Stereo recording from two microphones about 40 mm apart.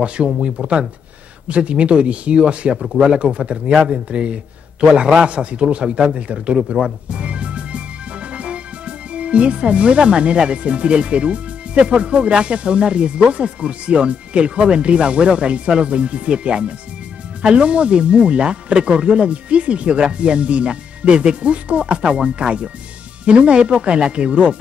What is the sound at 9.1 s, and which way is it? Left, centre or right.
Speech, right.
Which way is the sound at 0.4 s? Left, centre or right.
Right.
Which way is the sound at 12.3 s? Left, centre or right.
Right.